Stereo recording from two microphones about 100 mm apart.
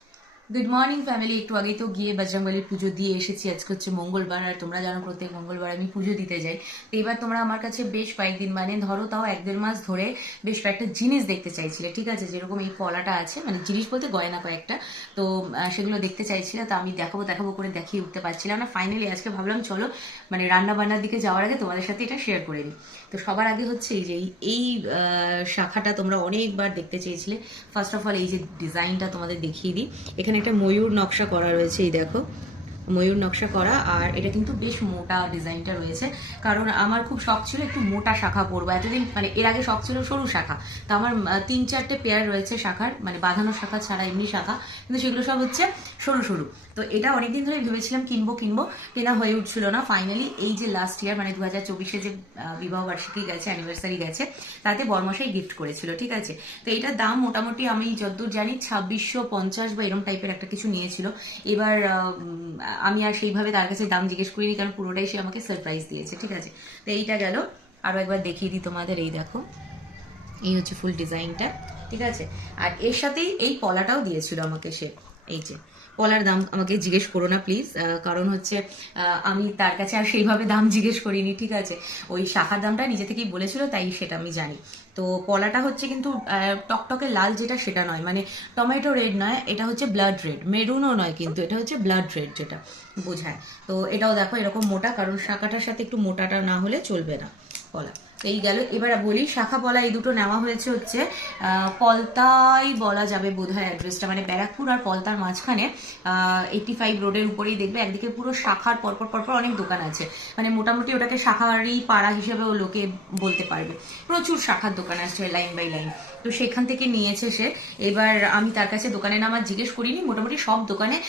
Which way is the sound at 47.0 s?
30° right (ahead or behind).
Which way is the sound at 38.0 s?
30° right (ahead or behind).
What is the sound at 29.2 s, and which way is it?
Speech, 60° right (ahead or behind).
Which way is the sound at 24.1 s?
90° right.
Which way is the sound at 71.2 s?
90° right.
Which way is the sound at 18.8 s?
25° right (ahead or behind).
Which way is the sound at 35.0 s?
35° right (ahead or behind).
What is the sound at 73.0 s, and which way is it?
A woman's voice, 10° right (ahead or behind).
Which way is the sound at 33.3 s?
90° right.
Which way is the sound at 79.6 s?
20° right (ahead or behind).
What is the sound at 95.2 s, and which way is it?
A woman's voice, 60° right (ahead or behind).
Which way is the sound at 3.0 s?
55° right (ahead or behind).